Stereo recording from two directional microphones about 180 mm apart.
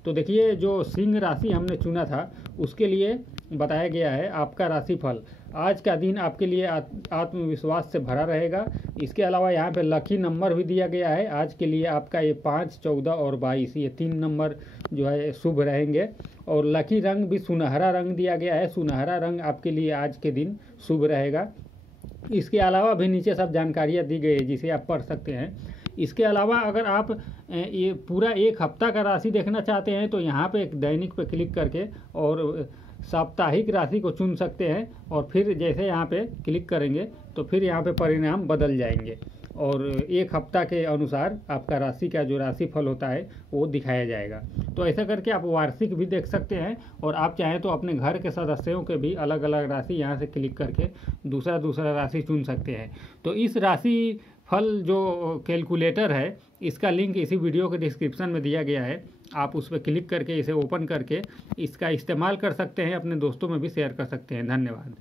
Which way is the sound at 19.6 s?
45° left (ahead or behind).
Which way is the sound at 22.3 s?
Centre (ahead or behind).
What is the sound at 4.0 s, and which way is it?
Speech, centre (ahead or behind).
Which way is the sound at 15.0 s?
50° left (ahead or behind).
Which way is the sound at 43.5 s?
Centre (ahead or behind).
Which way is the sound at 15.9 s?
5° left (ahead or behind).